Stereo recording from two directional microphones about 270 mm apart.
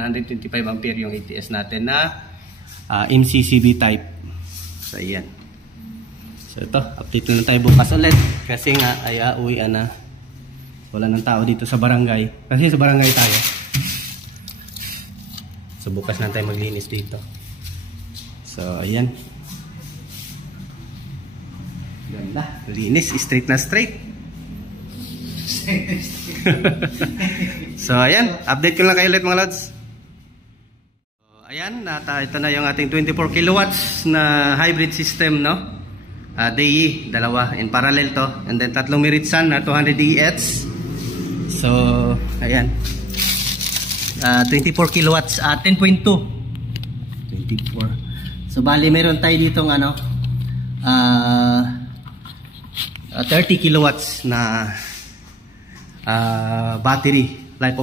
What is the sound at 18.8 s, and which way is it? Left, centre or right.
Speech, centre.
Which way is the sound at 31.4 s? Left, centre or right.
Centre.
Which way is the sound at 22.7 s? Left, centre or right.
Centre.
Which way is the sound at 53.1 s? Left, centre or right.
Centre.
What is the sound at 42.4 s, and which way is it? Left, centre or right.
Speech, centre.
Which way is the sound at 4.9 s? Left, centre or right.
Centre.